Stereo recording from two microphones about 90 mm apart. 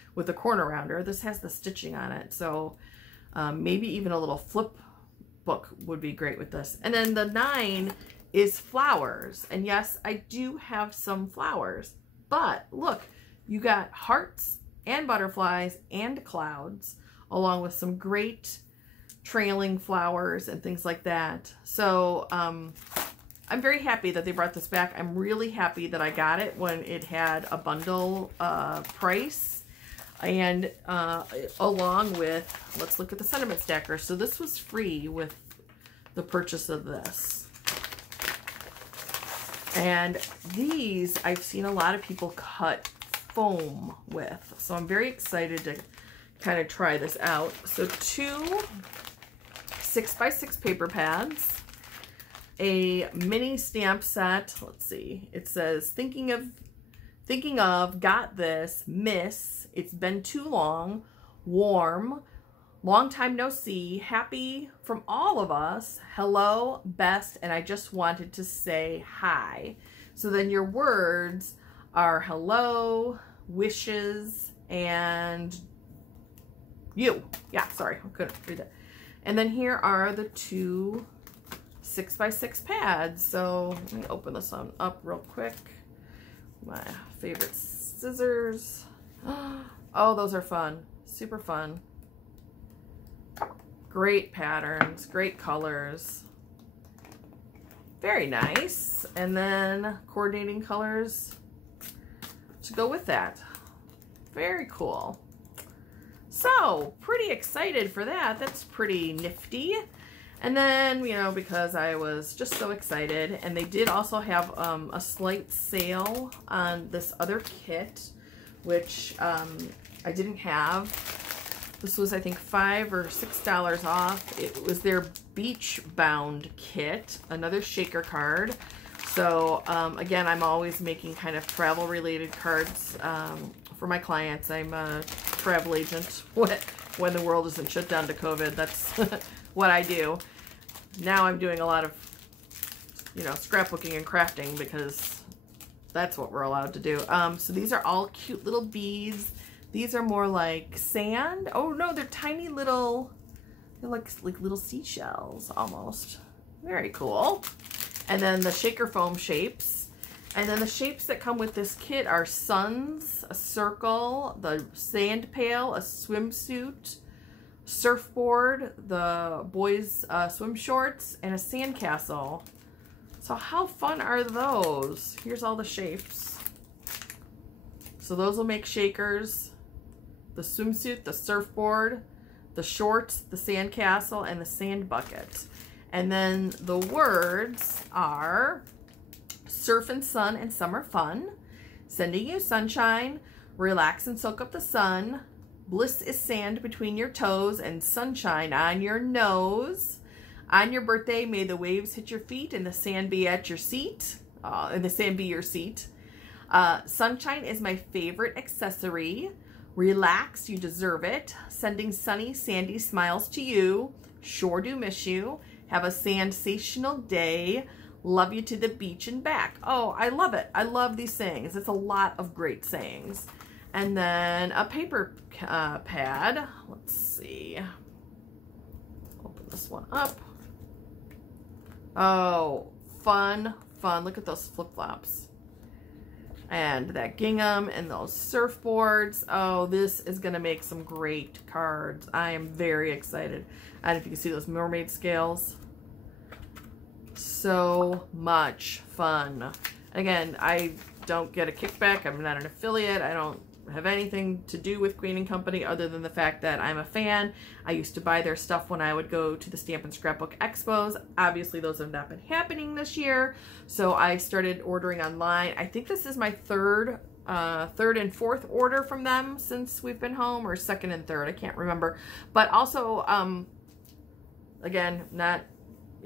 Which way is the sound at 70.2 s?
35° right (ahead or behind).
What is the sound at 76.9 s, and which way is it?
Speech, 15° right (ahead or behind).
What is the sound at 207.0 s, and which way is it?
A woman's voice, 15° right (ahead or behind).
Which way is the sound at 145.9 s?
10° right (ahead or behind).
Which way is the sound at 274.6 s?
20° right (ahead or behind).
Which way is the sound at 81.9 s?
20° right (ahead or behind).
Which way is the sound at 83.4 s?
25° right (ahead or behind).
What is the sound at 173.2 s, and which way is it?
A woman's voice, 15° right (ahead or behind).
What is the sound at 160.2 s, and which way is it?
Speech, 30° right (ahead or behind).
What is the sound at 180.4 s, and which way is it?
A woman's voice, 20° right (ahead or behind).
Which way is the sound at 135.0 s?
Centre (ahead or behind).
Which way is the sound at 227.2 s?
Centre (ahead or behind).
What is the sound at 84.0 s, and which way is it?
Speech, 10° right (ahead or behind).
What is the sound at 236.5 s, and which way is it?
Speech, 10° right (ahead or behind).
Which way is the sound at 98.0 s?
15° right (ahead or behind).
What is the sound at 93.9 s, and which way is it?
Speech, 15° right (ahead or behind).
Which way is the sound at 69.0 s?
20° right (ahead or behind).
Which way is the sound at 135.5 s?
10° right (ahead or behind).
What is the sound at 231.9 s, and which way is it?
Speech, 15° right (ahead or behind).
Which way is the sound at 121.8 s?
10° right (ahead or behind).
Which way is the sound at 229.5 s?
15° right (ahead or behind).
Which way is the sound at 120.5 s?
20° right (ahead or behind).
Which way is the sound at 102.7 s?
25° right (ahead or behind).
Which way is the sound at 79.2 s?
15° right (ahead or behind).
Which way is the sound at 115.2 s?
20° right (ahead or behind).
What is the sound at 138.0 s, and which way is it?
Speech, 10° right (ahead or behind).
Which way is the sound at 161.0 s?
20° right (ahead or behind).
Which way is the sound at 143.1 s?
10° right (ahead or behind).